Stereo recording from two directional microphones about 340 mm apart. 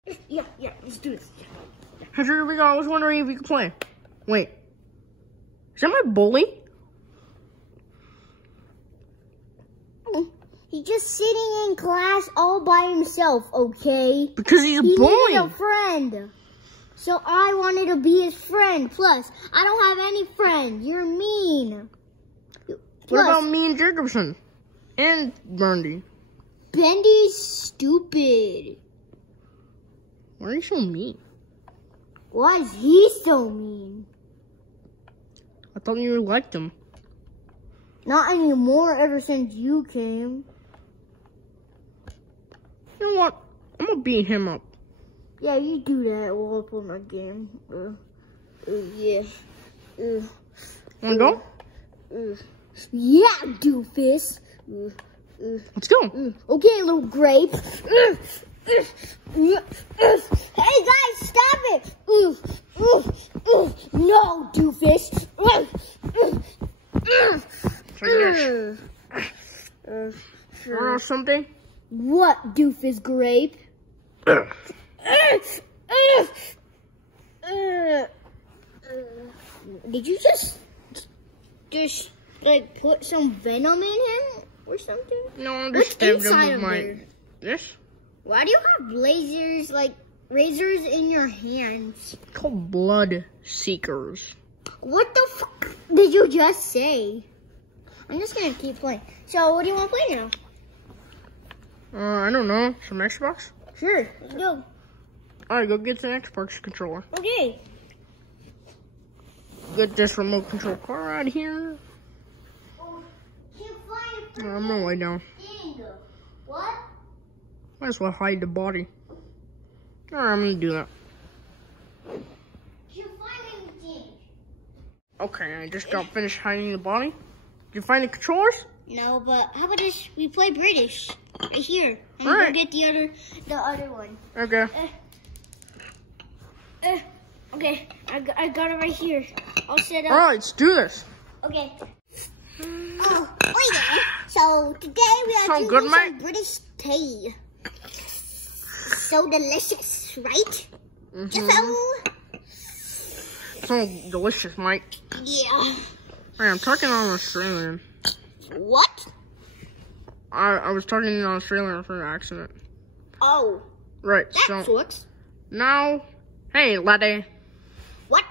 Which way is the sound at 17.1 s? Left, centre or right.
Centre.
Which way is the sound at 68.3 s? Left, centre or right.
Centre.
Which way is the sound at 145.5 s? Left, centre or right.
Centre.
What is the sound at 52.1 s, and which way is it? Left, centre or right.
Speech, left.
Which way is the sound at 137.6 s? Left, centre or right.
Right.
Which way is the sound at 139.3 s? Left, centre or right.
Centre.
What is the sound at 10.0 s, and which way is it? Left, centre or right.
A child's voice, centre.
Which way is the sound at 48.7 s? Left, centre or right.
Left.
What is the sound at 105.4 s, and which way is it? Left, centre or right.
Speech, centre.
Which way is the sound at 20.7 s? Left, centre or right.
Centre.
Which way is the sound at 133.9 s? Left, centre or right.
Centre.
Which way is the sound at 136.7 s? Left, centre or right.
Right.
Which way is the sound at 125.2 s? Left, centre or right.
Centre.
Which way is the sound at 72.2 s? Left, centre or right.
Centre.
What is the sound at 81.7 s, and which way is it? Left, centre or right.
A woman's voice, centre.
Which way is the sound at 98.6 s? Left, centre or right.
Left.